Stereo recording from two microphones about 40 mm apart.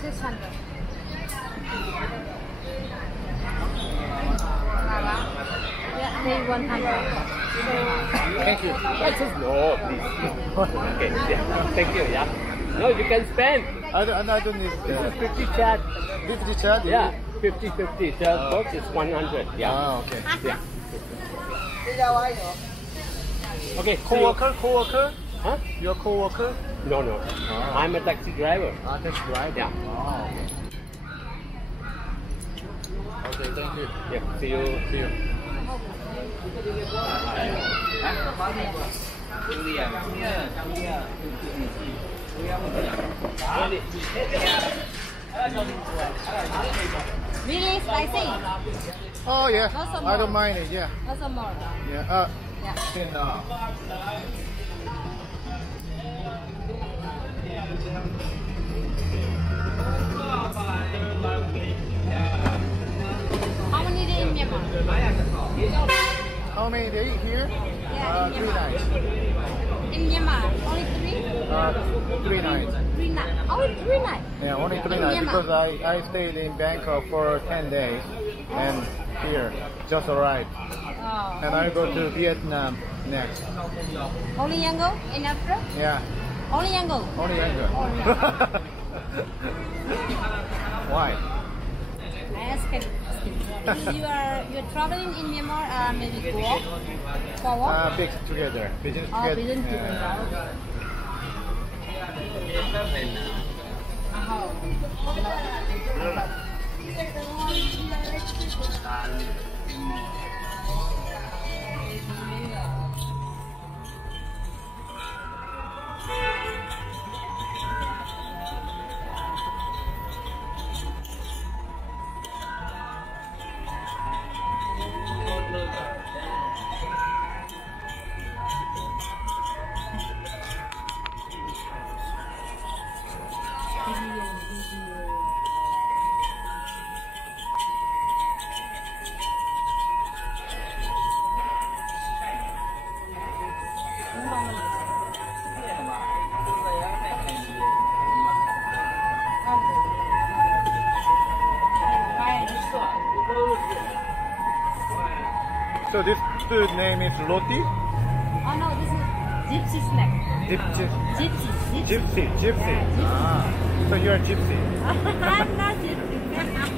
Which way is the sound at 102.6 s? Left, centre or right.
Centre.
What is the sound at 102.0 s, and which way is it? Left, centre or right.
Music, centre.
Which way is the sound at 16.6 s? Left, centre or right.
Right.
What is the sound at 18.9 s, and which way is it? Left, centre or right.
Speech, right.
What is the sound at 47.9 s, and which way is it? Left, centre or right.
Speech, centre.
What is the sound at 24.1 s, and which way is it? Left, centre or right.
Speech, right.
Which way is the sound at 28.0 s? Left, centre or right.
Right.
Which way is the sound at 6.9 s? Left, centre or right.
Centre.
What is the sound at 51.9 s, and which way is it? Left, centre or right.
Speech, right.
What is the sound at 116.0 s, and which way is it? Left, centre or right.
Music, centre.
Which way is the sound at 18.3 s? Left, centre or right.
Right.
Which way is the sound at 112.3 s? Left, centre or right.
Centre.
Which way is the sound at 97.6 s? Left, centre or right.
Right.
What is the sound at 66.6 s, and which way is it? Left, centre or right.
Speech, right.